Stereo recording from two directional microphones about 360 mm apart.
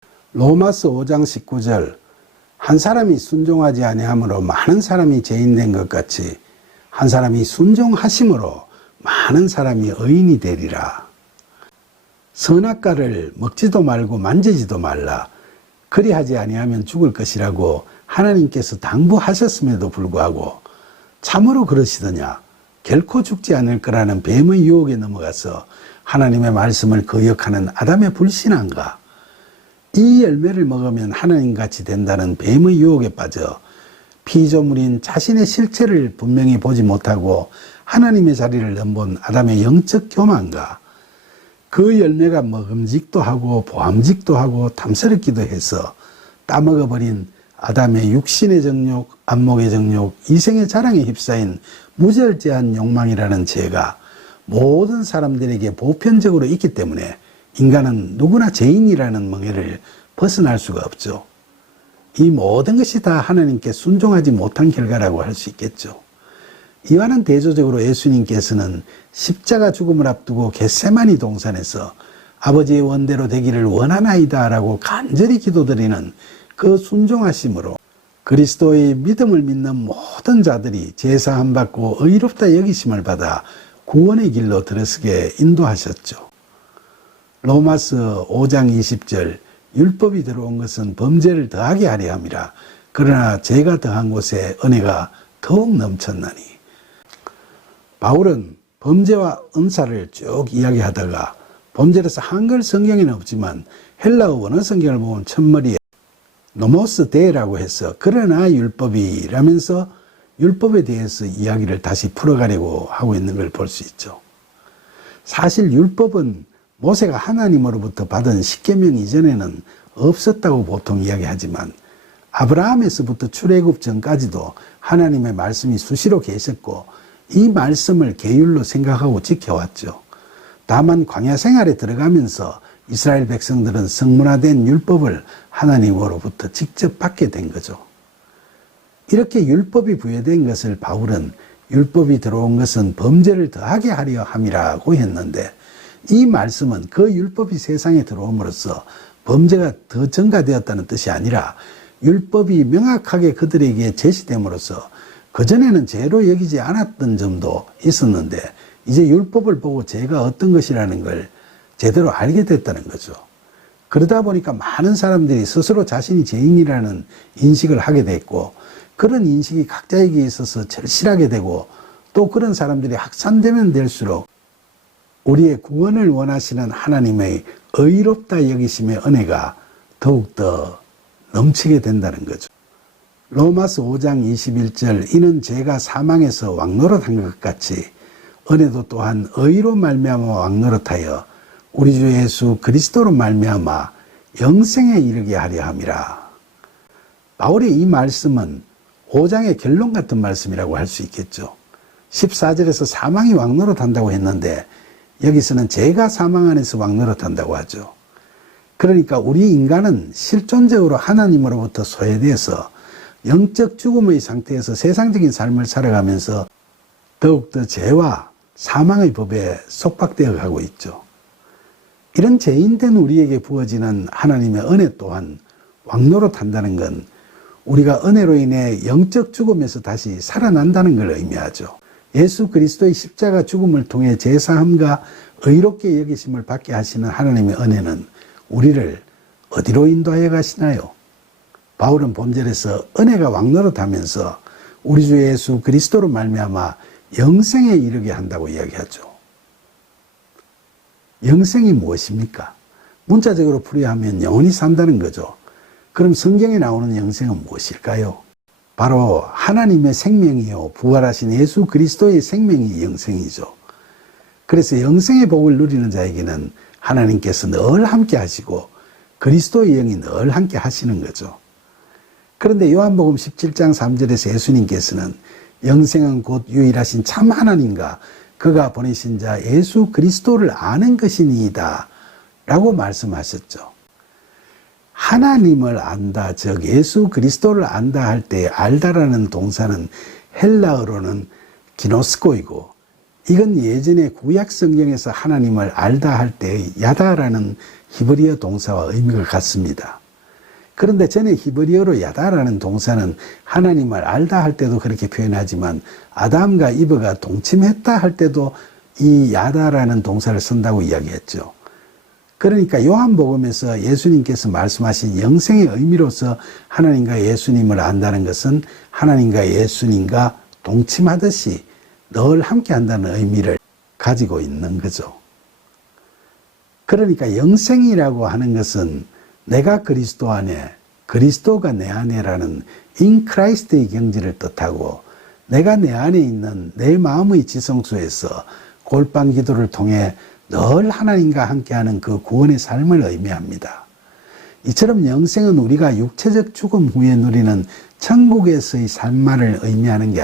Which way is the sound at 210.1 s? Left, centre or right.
Centre.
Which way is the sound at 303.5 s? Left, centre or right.
Centre.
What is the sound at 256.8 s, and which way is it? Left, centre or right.
Speech, centre.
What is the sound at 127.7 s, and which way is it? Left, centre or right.
Speech, centre.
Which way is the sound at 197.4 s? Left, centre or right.
Centre.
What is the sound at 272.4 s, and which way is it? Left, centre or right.
Speech, centre.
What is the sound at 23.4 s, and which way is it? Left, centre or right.
Speech, centre.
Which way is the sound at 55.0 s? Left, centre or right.
Centre.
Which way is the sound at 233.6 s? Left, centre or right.
Centre.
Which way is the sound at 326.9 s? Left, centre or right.
Centre.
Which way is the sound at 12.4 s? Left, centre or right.
Centre.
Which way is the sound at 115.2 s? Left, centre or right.
Centre.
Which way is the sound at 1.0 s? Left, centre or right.
Centre.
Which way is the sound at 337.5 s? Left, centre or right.
Centre.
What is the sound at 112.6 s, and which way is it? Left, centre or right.
Speech, centre.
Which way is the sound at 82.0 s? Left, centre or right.
Centre.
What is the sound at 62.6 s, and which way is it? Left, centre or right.
Speech, centre.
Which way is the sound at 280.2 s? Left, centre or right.
Centre.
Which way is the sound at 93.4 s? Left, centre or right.
Centre.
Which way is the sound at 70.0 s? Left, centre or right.
Centre.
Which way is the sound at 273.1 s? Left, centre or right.
Centre.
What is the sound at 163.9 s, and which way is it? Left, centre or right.
Speech, centre.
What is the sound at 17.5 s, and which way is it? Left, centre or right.
Speech, centre.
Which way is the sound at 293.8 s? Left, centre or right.
Centre.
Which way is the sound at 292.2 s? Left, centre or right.
Centre.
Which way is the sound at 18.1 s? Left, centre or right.
Centre.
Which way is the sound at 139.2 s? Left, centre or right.
Centre.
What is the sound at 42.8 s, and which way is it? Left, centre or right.
Speech, centre.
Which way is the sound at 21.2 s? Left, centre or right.
Centre.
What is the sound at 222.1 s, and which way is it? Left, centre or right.
Speech, centre.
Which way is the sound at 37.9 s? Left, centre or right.
Centre.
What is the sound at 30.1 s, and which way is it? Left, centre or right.
Speech, centre.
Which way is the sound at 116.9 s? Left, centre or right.
Centre.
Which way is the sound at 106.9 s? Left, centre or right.
Centre.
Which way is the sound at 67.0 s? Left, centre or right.
Centre.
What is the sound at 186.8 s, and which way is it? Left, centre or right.
Speech, centre.